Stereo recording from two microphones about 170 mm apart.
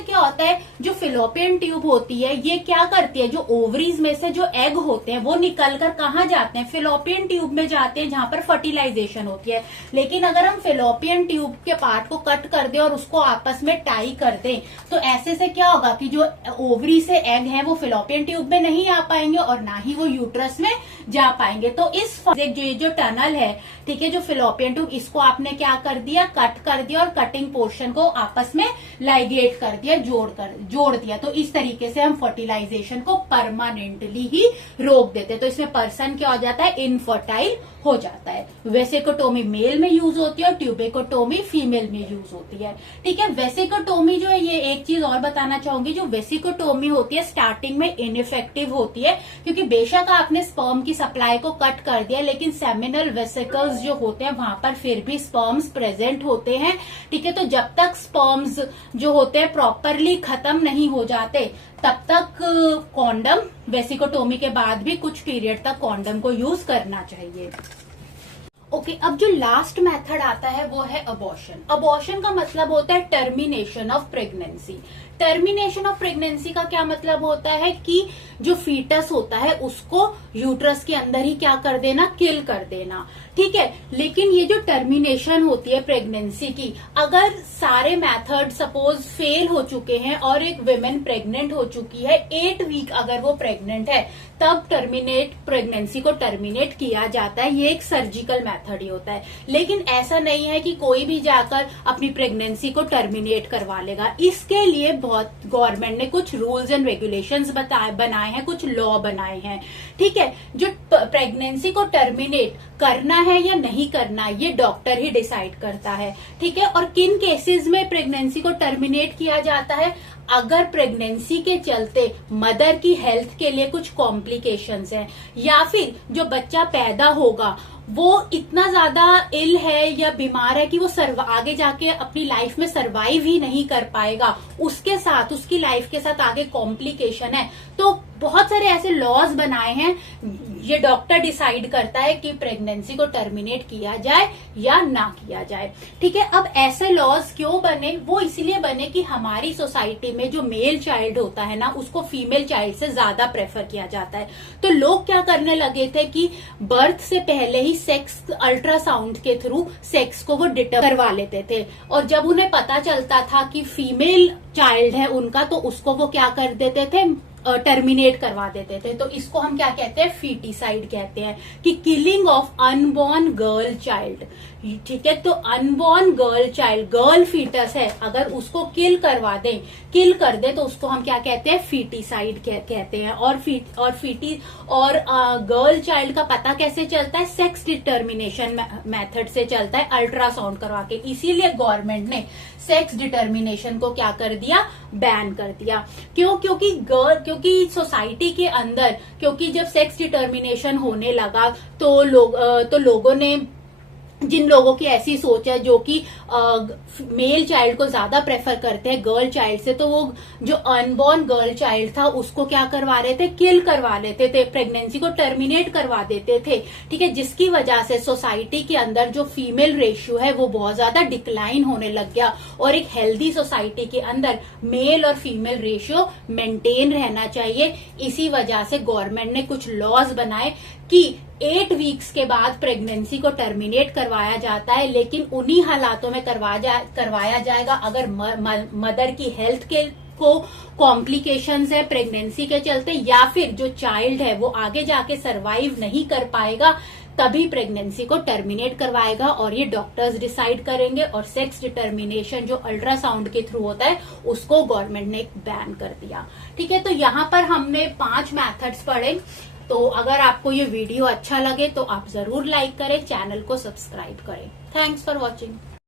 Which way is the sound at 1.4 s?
45° left (ahead or behind).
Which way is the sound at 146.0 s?
45° left (ahead or behind).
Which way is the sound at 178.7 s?
35° left (ahead or behind).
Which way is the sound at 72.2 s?
35° left (ahead or behind).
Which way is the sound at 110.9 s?
35° left (ahead or behind).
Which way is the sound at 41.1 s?
40° left (ahead or behind).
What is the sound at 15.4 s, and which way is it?
A woman's voice, 40° left (ahead or behind).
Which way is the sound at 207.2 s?
35° left (ahead or behind).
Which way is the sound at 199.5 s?
35° left (ahead or behind).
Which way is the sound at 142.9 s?
35° left (ahead or behind).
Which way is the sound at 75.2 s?
35° left (ahead or behind).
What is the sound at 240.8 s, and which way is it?
A woman's voice, 45° left (ahead or behind).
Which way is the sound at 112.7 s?
40° left (ahead or behind).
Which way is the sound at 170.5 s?
35° left (ahead or behind).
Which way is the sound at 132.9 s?
35° left (ahead or behind).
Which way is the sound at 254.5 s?
35° left (ahead or behind).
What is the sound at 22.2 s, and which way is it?
A woman's voice, 40° left (ahead or behind).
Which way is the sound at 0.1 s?
40° left (ahead or behind).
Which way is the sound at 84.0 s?
50° left (ahead or behind).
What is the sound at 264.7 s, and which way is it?
A woman's voice, 35° left (ahead or behind).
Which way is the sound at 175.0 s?
35° left (ahead or behind).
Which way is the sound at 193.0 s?
25° left (ahead or behind).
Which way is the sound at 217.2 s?
40° left (ahead or behind).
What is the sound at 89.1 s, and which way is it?
A woman's voice, 35° left (ahead or behind).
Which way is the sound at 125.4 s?
35° left (ahead or behind).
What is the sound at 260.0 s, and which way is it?
A woman's voice, 45° left (ahead or behind).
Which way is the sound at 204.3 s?
45° left (ahead or behind).